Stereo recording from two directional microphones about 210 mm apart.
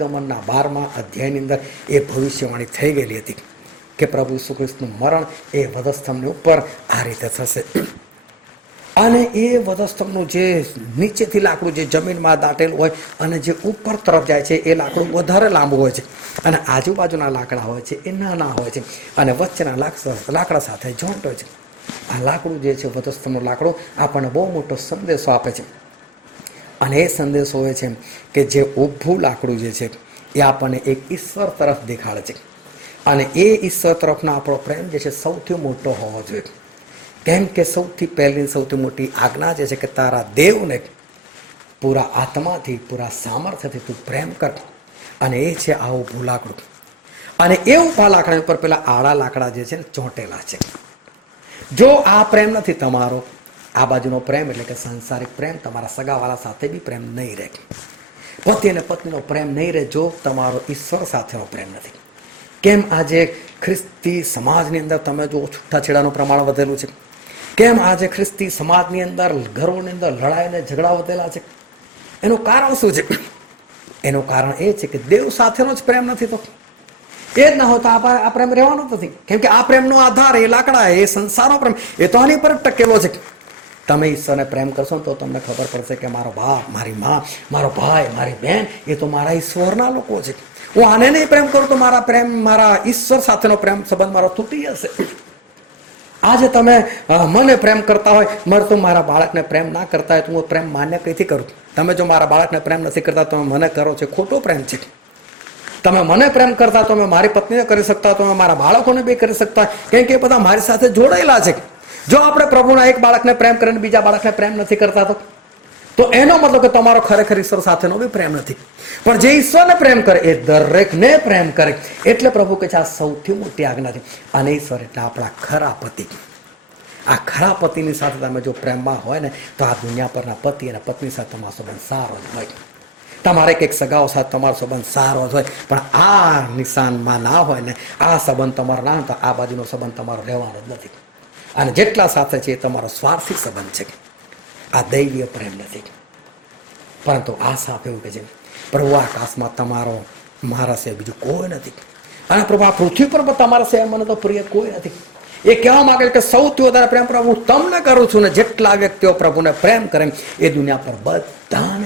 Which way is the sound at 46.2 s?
55° right (ahead or behind).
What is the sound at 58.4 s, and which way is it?
Speech, 45° right (ahead or behind).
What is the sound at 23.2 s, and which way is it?
Speech, 50° right (ahead or behind).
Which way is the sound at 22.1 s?
45° right (ahead or behind).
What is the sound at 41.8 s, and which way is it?
Speech, 45° right (ahead or behind).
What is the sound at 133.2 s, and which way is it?
Speech, 45° right (ahead or behind).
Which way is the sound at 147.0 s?
45° right (ahead or behind).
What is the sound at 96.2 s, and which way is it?
A man's voice, 40° right (ahead or behind).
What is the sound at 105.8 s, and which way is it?
A man's voice, 45° right (ahead or behind).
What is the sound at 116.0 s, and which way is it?
Speech, 45° right (ahead or behind).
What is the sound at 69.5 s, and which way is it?
Speech, 45° right (ahead or behind).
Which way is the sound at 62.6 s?
45° right (ahead or behind).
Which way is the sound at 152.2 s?
50° right (ahead or behind).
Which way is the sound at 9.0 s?
50° right (ahead or behind).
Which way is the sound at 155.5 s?
45° right (ahead or behind).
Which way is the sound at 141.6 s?
50° right (ahead or behind).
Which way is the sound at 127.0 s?
55° right (ahead or behind).